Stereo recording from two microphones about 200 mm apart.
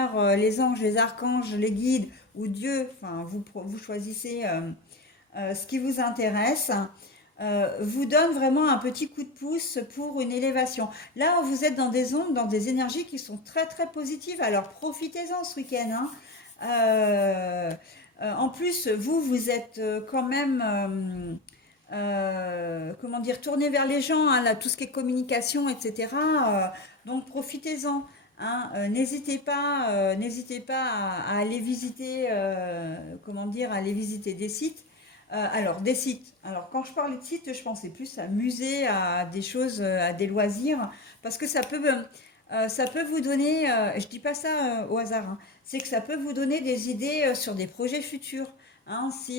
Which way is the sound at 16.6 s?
55° left (ahead or behind).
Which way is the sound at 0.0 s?
55° left (ahead or behind).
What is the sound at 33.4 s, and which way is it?
A woman's voice, 55° left (ahead or behind).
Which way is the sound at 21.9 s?
55° left (ahead or behind).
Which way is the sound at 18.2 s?
55° left (ahead or behind).